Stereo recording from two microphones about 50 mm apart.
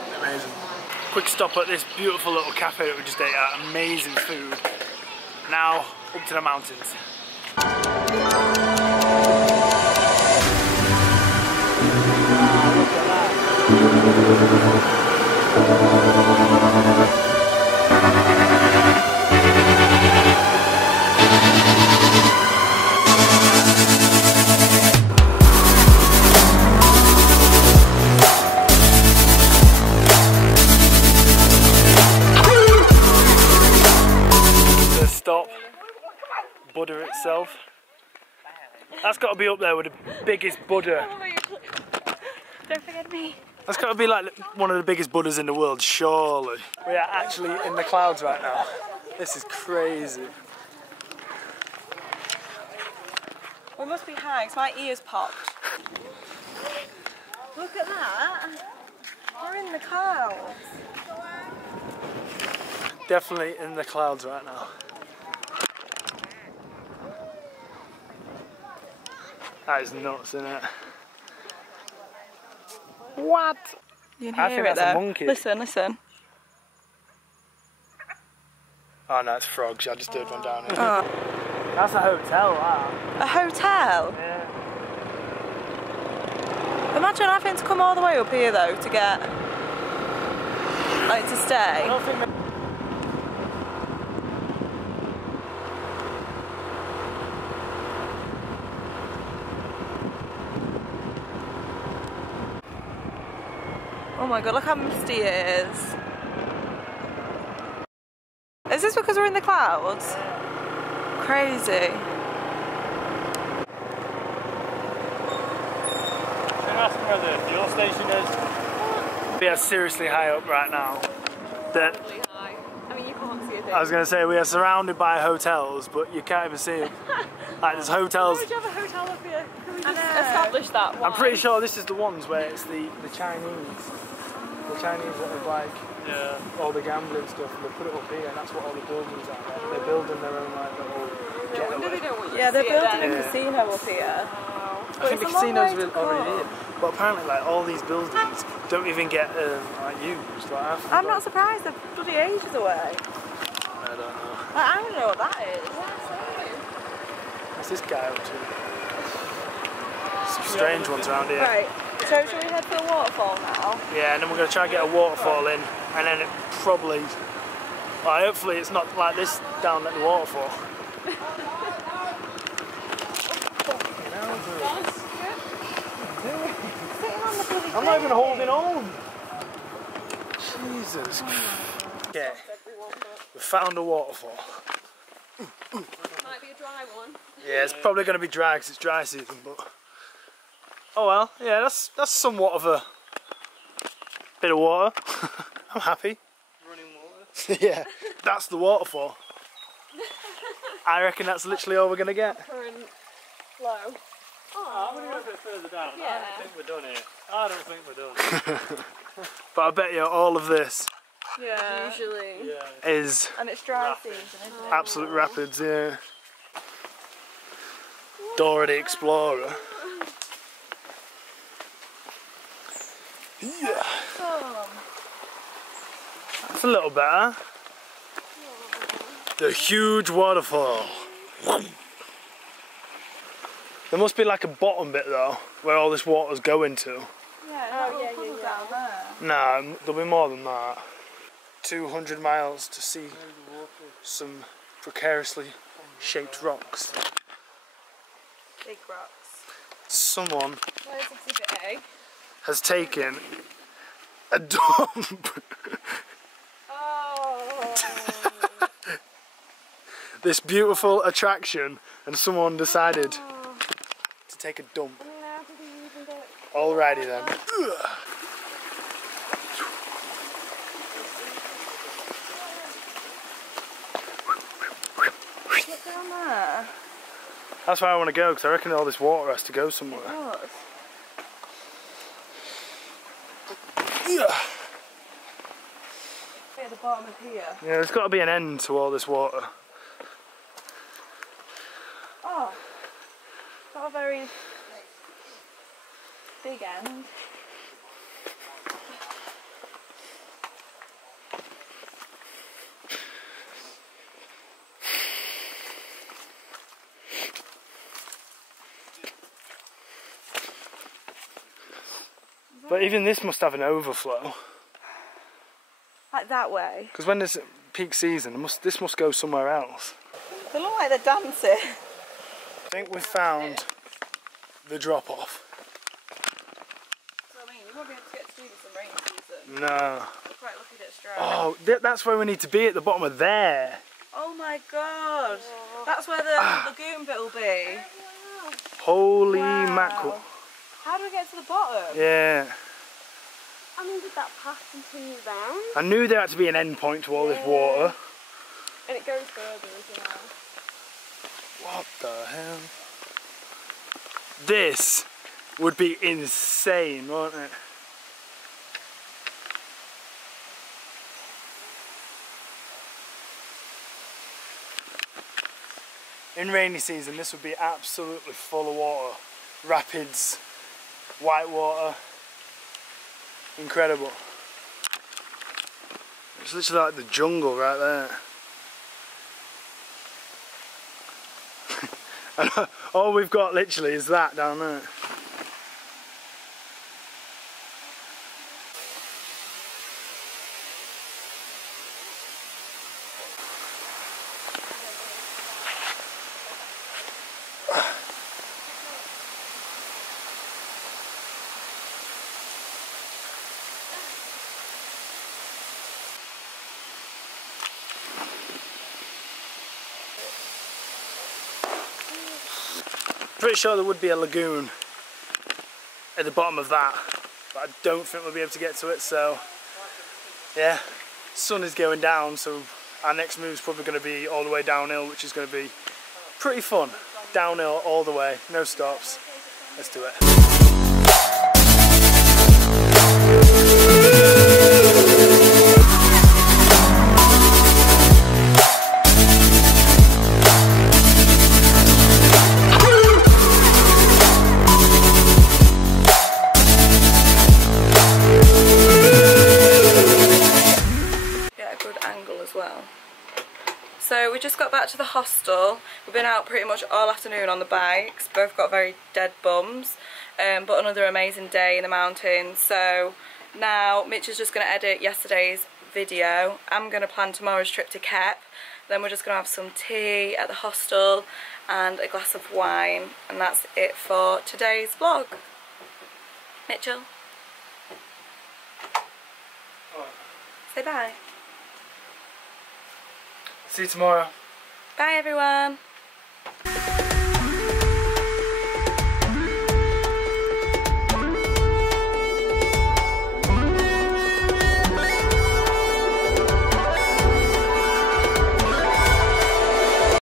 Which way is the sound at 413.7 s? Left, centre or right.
Centre.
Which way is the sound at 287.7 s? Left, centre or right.
Left.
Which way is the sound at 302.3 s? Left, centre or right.
Left.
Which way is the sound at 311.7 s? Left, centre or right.
Left.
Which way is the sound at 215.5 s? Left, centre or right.
Left.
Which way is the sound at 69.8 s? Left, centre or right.
Left.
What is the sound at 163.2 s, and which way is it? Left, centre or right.
Speech, left.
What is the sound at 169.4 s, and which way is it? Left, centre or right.
Speech, right.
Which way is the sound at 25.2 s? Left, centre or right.
Centre.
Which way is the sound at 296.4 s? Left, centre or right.
Centre.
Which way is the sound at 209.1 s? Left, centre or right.
Centre.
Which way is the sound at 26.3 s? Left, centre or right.
Centre.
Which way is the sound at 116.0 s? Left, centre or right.
Right.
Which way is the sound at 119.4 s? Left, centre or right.
Centre.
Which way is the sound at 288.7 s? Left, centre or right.
Centre.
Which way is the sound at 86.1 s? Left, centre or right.
Right.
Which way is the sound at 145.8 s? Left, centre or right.
Left.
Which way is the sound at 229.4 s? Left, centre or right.
Centre.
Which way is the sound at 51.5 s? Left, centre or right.
Right.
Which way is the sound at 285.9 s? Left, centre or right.
Centre.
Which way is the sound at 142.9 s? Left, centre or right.
Left.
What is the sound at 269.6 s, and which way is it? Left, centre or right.
Stream, left.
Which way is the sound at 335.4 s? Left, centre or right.
Centre.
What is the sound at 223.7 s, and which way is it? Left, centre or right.
Speech, centre.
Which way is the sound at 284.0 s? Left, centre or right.
Centre.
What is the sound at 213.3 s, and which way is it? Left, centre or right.
Speech, right.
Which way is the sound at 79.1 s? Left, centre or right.
Left.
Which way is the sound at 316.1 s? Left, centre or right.
Left.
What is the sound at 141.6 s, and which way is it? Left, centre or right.
Speech, left.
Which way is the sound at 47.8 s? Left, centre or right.
Centre.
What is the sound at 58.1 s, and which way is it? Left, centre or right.
Speech, right.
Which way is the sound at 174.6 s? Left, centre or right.
Left.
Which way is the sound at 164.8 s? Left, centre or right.
Right.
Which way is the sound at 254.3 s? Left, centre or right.
Centre.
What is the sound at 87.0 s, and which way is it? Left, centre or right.
Speech, centre.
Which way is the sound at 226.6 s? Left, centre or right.
Right.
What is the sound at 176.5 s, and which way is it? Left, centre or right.
Vehicle, left.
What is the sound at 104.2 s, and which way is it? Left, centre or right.
Speech, centre.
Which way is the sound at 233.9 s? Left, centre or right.
Centre.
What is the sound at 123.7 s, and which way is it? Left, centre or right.
Speech, centre.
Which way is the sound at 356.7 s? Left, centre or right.
Centre.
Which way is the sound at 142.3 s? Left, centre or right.
Left.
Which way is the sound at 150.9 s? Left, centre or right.
Left.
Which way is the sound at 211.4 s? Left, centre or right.
Right.